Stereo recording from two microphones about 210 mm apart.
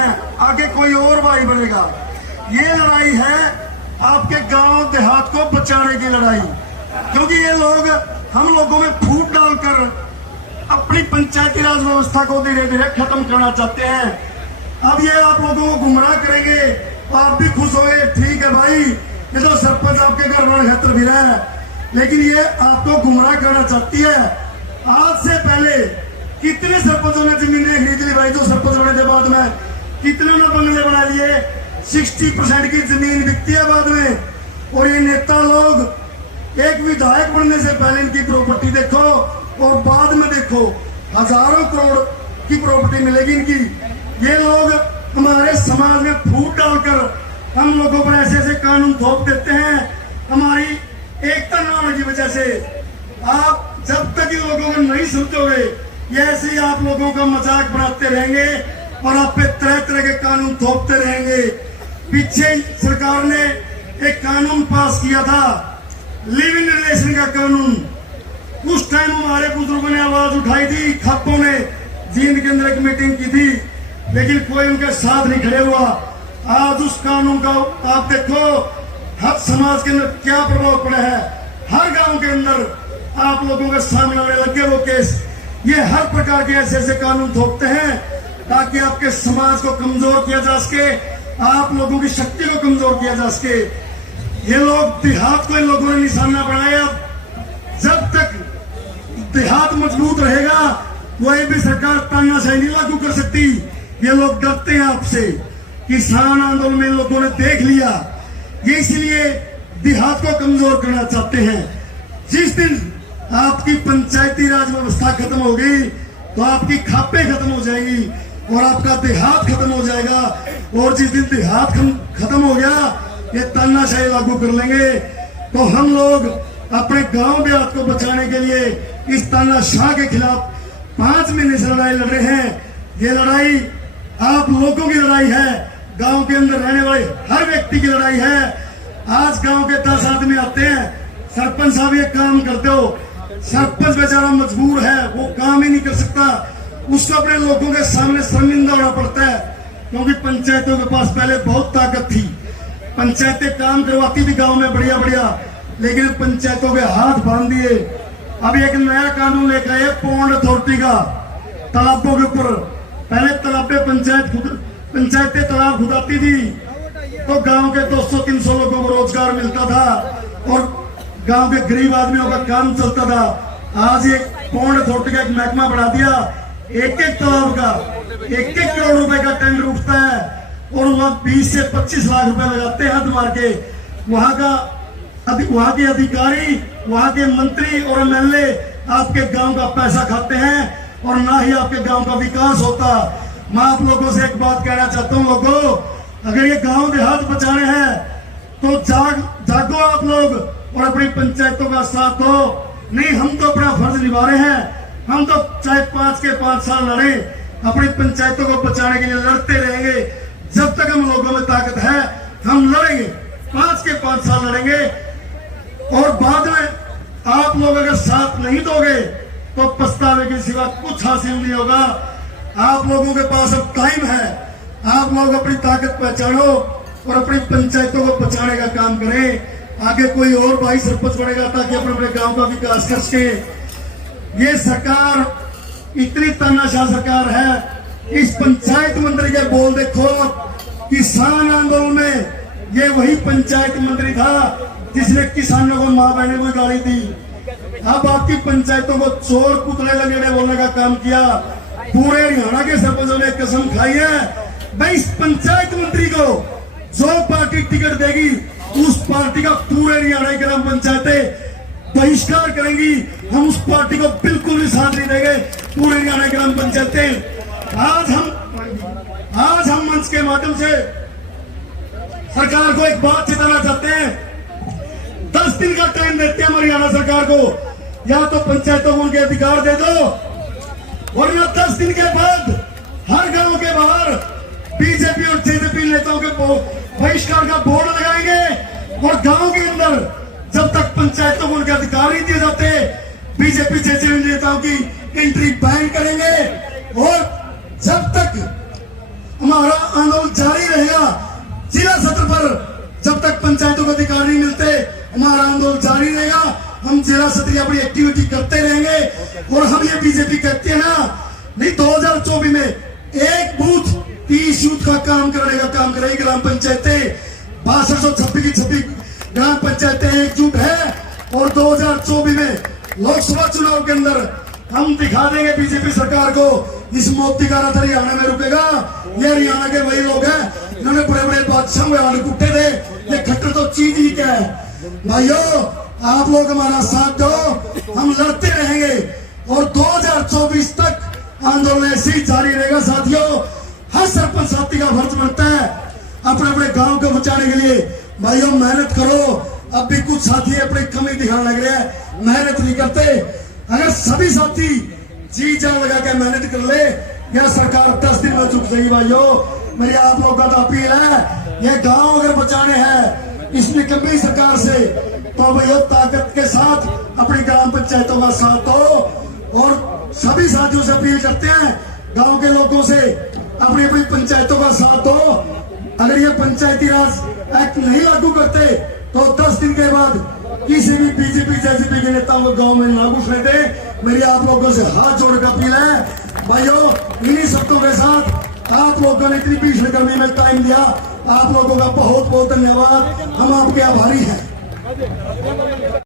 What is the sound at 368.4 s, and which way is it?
Speech, 55° left (ahead or behind).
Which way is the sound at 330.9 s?
50° left (ahead or behind).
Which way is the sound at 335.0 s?
50° left (ahead or behind).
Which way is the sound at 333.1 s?
50° left (ahead or behind).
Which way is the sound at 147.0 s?
45° left (ahead or behind).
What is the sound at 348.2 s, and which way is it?
A man's voice, 50° left (ahead or behind).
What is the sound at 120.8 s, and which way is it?
A man's voice, 40° left (ahead or behind).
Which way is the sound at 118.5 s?
40° left (ahead or behind).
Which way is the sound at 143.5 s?
40° left (ahead or behind).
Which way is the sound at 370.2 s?
50° left (ahead or behind).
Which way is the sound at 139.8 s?
40° left (ahead or behind).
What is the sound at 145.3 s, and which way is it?
A man's voice, 40° left (ahead or behind).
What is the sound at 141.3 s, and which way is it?
A man's voice, 40° left (ahead or behind).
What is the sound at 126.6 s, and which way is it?
A man's voice, 40° left (ahead or behind).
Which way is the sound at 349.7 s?
50° left (ahead or behind).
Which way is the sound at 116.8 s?
40° left (ahead or behind).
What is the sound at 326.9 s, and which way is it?
A man's voice, 45° left (ahead or behind).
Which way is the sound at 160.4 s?
40° left (ahead or behind).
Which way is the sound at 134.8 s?
45° left (ahead or behind).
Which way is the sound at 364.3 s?
50° left (ahead or behind).